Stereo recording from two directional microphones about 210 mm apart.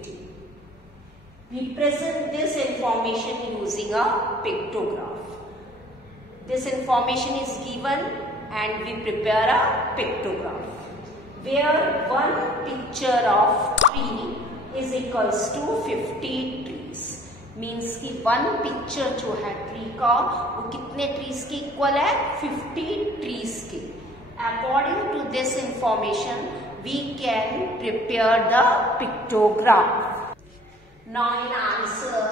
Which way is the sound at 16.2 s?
Centre (ahead or behind).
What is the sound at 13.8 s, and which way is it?
Plop, 60° left (ahead or behind).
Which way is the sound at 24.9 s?
Centre (ahead or behind).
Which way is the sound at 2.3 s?
Centre (ahead or behind).